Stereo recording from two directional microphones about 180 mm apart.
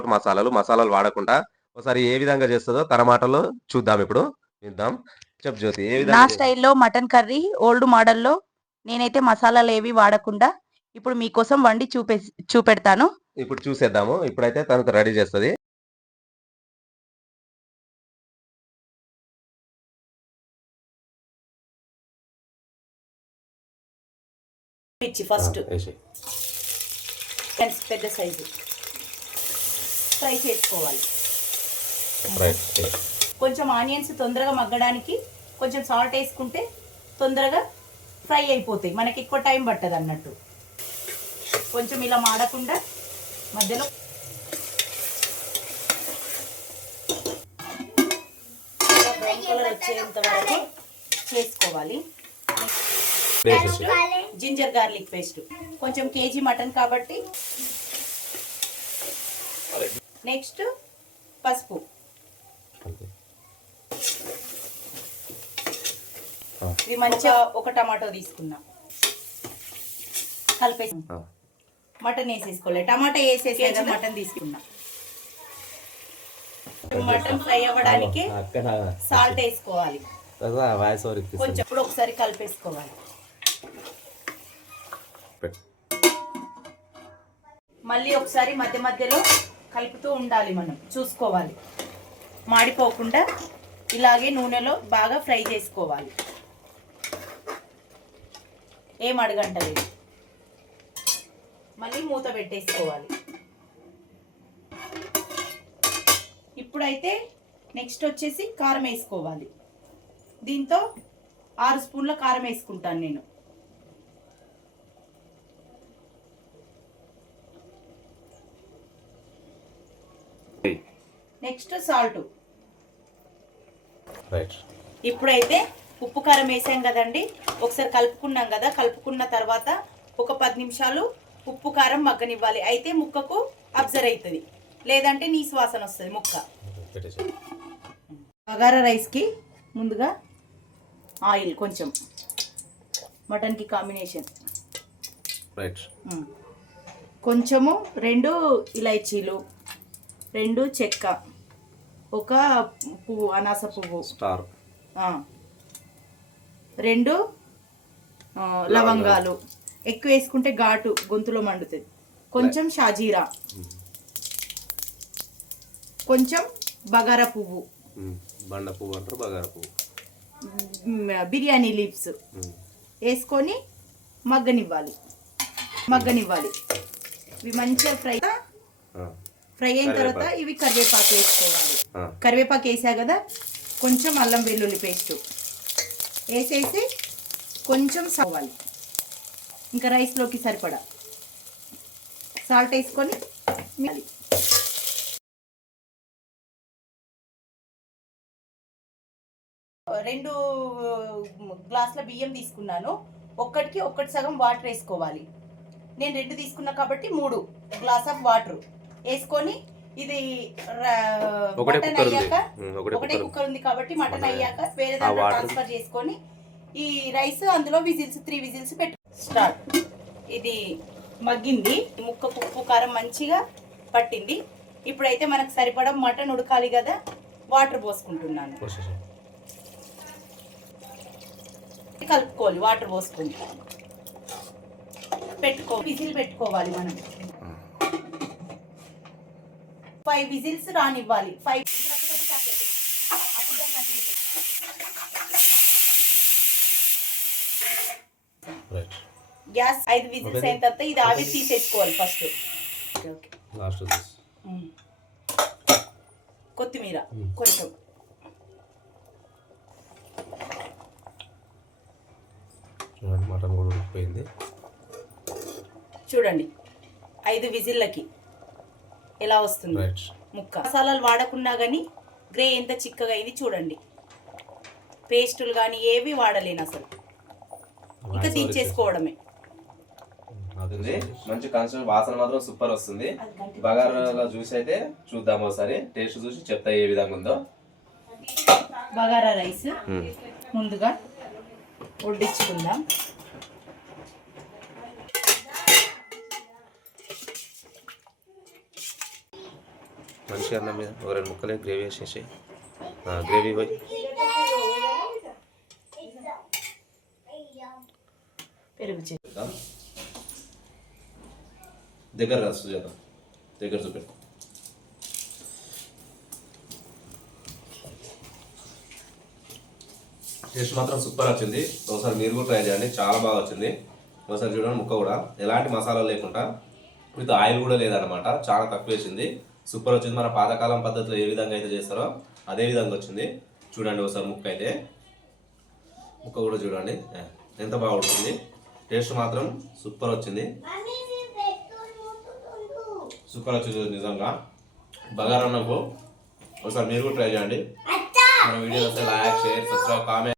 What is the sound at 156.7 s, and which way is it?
Speech, 40° right (ahead or behind).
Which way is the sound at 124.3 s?
25° left (ahead or behind).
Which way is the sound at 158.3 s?
50° right (ahead or behind).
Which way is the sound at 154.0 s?
Centre (ahead or behind).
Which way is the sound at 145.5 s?
5° left (ahead or behind).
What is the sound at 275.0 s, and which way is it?
A woman's voice, 40° left (ahead or behind).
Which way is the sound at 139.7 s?
35° right (ahead or behind).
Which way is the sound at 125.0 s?
35° left (ahead or behind).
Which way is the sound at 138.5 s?
50° right (ahead or behind).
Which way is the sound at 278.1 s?
45° left (ahead or behind).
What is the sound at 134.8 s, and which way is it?
A woman's voice, 45° left (ahead or behind).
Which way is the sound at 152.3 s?
40° right (ahead or behind).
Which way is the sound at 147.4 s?
45° right (ahead or behind).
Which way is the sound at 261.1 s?
5° left (ahead or behind).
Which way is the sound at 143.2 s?
25° right (ahead or behind).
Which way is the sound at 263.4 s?
30° left (ahead or behind).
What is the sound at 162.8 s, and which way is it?
Speech, 45° right (ahead or behind).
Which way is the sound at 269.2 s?
40° left (ahead or behind).